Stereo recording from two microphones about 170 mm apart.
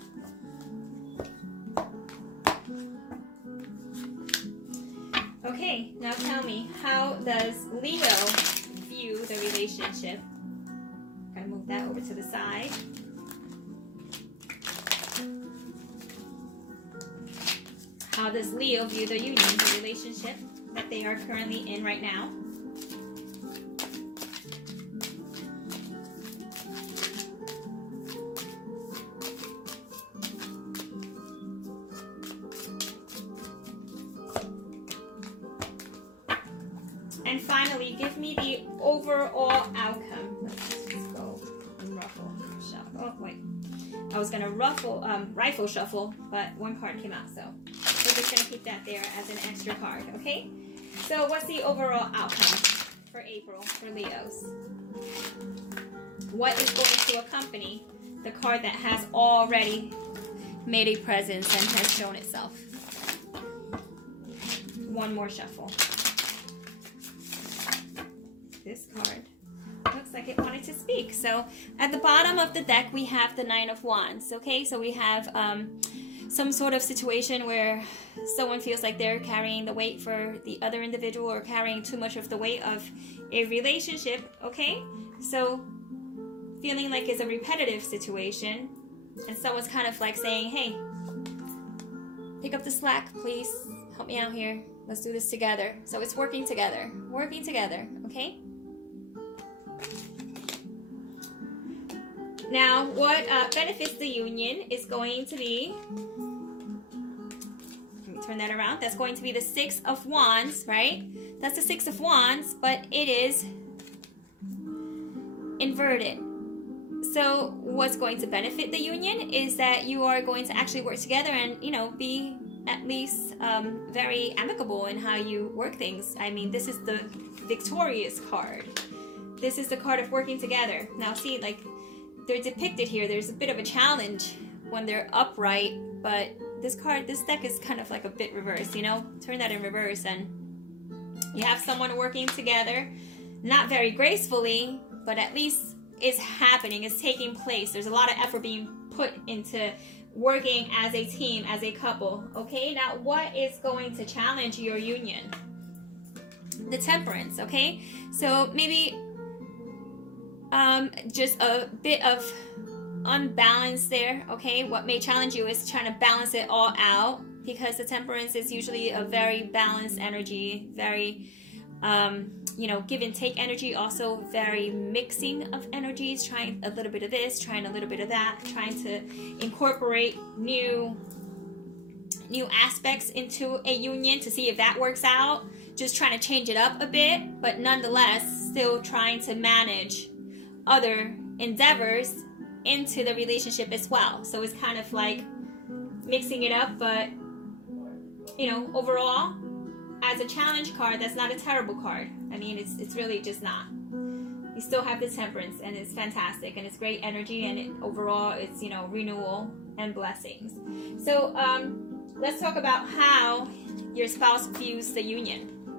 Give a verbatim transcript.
Okay, now tell me, how does Leo view the relationship? I'm going to move that over to the side. How does Leo view the union, the relationship that they are currently in right now? And finally, give me the overall outcome. Let's just go and ruffle shuffle. Oh, wait. I was going to ruffle, um, rifle shuffle, but one card came out, so we're just going to keep that there as an extra card, okay? So what's the overall outcome for April for Leos? What is going to accompany the card that has already made a presence and has shown itself? One more shuffle. This card looks like it wanted to speak. So at the bottom of the deck we have the Nine of Wands. Okay, so we have um, some sort of situation where someone feels like they're carrying the weight for the other individual or carrying too much of the weight of a relationship. Okay, so feeling like it's a repetitive situation and someone's kind of like saying, hey, pick up the slack, please, help me out here, let's do this together. So it's working together, working together, okay? Now, what uh, benefits the union is going to be, let me turn that around, that's going to be the Six of Wands, right? That's the Six of Wands, but it is inverted. So what's going to benefit the union is that you are going to actually work together and, you know, be at least um, very amicable in how you work things. I mean, this is the victorious card. This is the card of working together. Now see, like, they're depicted here. There's a bit of a challenge when they're upright, but this card, this deck is kind of like a bit reversed, you know? Turn that in reverse and you have someone working together, not very gracefully, but at least it's happening, it's taking place. There's a lot of effort being put into working as a team, as a couple, okay? Now, what is going to challenge your union? The Temperance, okay? So maybe um, just a bit of unbalance there, okay? What may challenge you is trying to balance it all out, because the Temperance is usually a very balanced energy, very, um, you know, give and take energy, also very mixing of energies, trying a little bit of this, trying a little bit of that, trying to incorporate new, new aspects into a union to see if that works out, just trying to change it up a bit, but nonetheless, still trying to manage other endeavors into the relationship as well. So it's kind of like mixing it up, but you know, overall, as a challenge card, that's not a terrible card. I mean, it's it's really just not. You still have the Temperance, and it's fantastic, and it's great energy, and it, overall, it's, you know, renewal and blessings. So um, let's talk about how your spouse views the union.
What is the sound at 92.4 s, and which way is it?
A woman's voice, 45° left (ahead or behind).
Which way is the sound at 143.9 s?
45° left (ahead or behind).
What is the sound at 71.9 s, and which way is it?
A woman's voice, 45° left (ahead or behind).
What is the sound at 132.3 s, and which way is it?
A woman's voice, 40° left (ahead or behind).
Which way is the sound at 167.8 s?
45° left (ahead or behind).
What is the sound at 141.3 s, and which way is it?
A woman's voice, 40° left (ahead or behind).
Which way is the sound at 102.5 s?
40° left (ahead or behind).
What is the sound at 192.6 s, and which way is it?
A woman's voice, 40° left (ahead or behind).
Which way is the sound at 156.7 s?
50° left (ahead or behind).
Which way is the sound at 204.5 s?
40° left (ahead or behind).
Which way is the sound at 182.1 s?
40° left (ahead or behind).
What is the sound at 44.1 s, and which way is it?
Speech, 40° left (ahead or behind).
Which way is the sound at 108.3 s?
45° left (ahead or behind).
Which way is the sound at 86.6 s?
40° left (ahead or behind).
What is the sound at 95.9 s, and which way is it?
A woman's voice, 45° left (ahead or behind).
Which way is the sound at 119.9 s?
40° left (ahead or behind).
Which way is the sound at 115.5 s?
45° left (ahead or behind).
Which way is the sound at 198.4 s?
40° left (ahead or behind).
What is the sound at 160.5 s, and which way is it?
A woman's voice, 40° left (ahead or behind).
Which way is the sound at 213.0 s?
45° left (ahead or behind).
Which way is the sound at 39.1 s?
45° left (ahead or behind).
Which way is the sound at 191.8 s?
40° left (ahead or behind).